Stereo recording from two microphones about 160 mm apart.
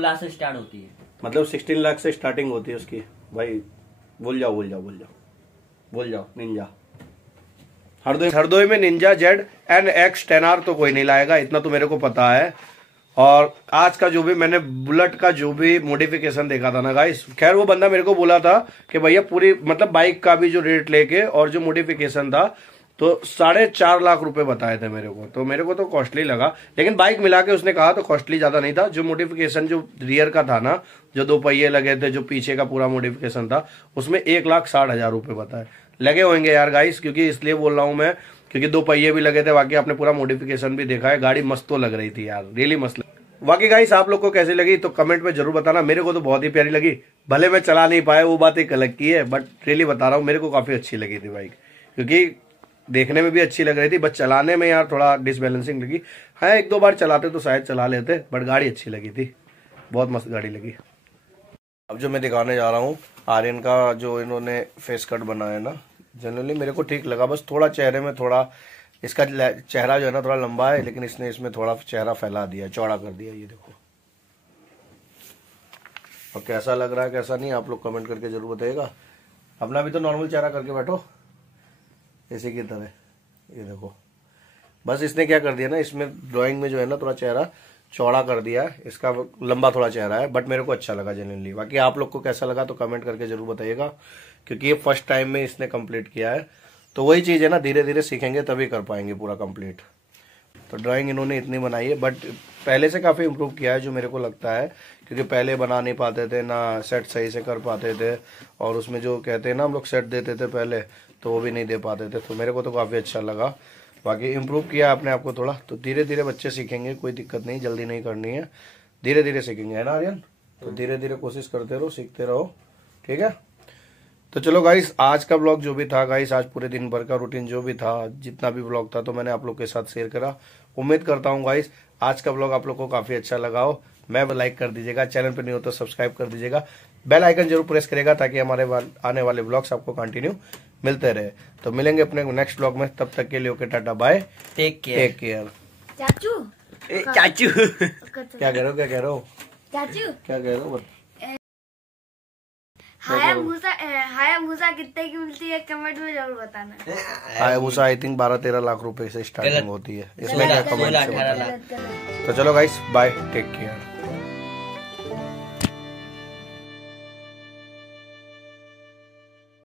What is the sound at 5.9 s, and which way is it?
A man's voice, 10° left (ahead or behind).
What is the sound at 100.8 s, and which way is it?
Speech, 5° left (ahead or behind).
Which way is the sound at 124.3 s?
5° left (ahead or behind).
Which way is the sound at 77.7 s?
20° right (ahead or behind).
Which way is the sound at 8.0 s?
5° left (ahead or behind).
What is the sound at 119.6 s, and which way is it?
Speech, 10° right (ahead or behind).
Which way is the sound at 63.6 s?
5° left (ahead or behind).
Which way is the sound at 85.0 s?
Centre (ahead or behind).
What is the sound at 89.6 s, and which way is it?
Speech, centre (ahead or behind).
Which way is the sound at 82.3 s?
25° right (ahead or behind).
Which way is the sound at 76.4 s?
Centre (ahead or behind).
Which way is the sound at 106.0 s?
5° left (ahead or behind).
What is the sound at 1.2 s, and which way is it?
A man's voice, 5° left (ahead or behind).